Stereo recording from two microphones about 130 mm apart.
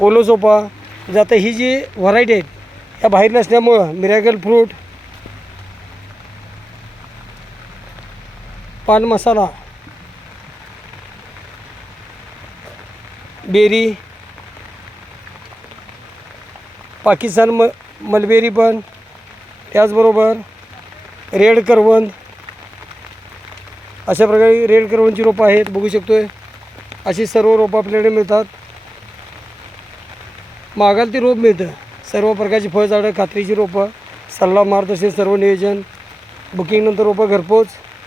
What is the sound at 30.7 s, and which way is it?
Speech, 5° right (ahead or behind).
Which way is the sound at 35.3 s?
5° right (ahead or behind).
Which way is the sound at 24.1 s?
15° right (ahead or behind).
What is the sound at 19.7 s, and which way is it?
Speech, 20° right (ahead or behind).